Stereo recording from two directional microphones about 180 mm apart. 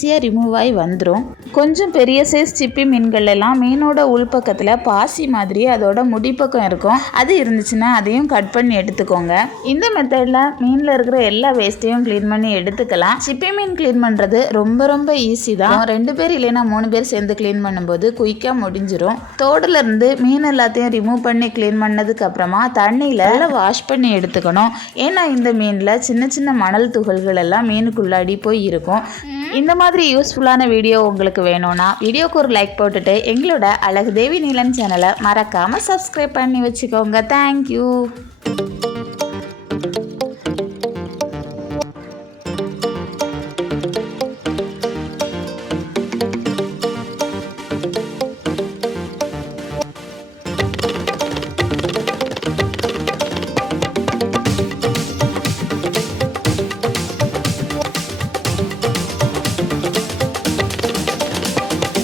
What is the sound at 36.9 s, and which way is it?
A woman's voice, 35° left (ahead or behind).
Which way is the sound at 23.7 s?
35° left (ahead or behind).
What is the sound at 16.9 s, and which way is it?
A woman's voice, 30° left (ahead or behind).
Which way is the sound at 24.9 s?
25° left (ahead or behind).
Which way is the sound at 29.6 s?
40° left (ahead or behind).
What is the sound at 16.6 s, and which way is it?
Speech, 15° left (ahead or behind).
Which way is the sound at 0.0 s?
35° left (ahead or behind).